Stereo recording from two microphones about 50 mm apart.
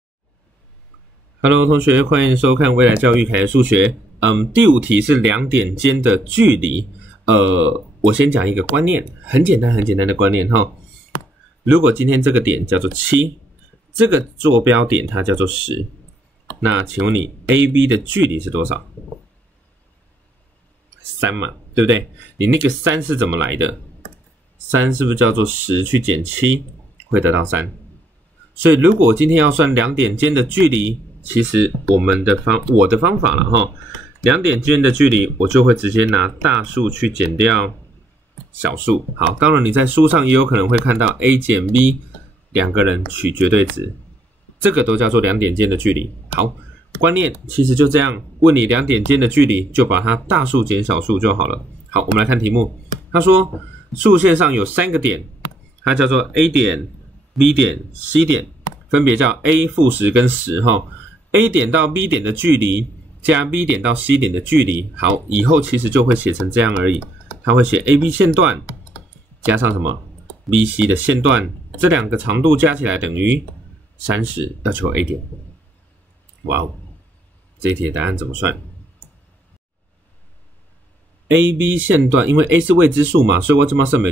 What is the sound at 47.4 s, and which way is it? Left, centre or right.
Speech, right.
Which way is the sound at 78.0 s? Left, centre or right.
Right.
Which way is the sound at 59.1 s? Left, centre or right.
Right.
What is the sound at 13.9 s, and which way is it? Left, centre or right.
Speech, right.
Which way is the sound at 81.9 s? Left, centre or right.
Right.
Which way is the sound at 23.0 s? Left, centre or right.
Right.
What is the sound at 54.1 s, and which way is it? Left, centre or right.
Speech, right.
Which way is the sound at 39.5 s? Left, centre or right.
Right.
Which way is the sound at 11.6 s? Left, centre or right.
Right.